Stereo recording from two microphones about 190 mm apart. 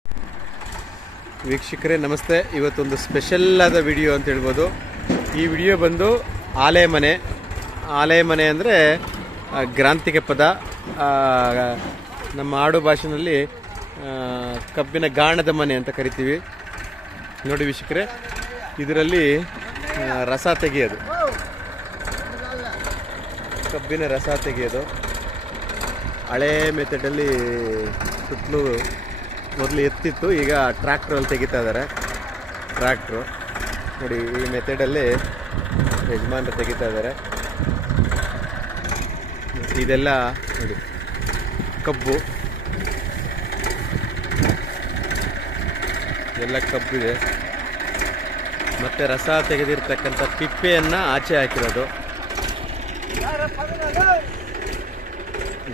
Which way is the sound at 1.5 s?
Centre (ahead or behind).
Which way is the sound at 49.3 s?
Centre (ahead or behind).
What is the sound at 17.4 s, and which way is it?
Speech, centre (ahead or behind).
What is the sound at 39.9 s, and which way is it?
Speech, 5° right (ahead or behind).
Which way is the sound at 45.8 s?
65° left (ahead or behind).